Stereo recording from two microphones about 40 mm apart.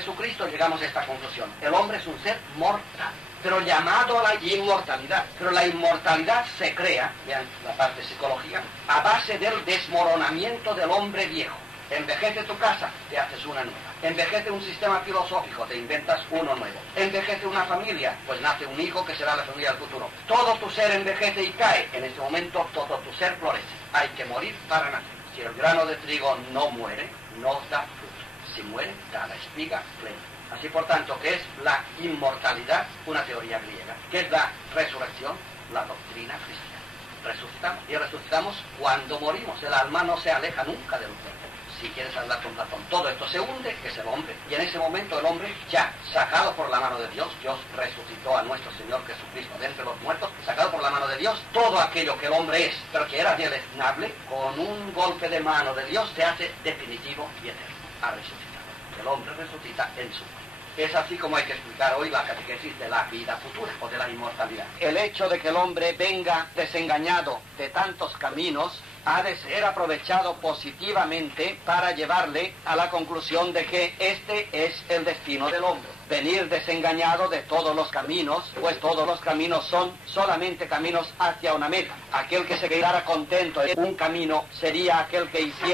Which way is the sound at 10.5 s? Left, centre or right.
Right.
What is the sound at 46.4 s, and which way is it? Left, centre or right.
Speech, right.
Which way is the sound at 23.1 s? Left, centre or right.
Right.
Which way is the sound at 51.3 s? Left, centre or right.
Right.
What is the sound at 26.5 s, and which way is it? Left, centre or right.
Speech, right.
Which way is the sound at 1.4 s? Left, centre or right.
Right.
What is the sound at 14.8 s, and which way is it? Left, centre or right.
A man's voice, centre.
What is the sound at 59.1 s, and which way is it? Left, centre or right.
A man's voice, right.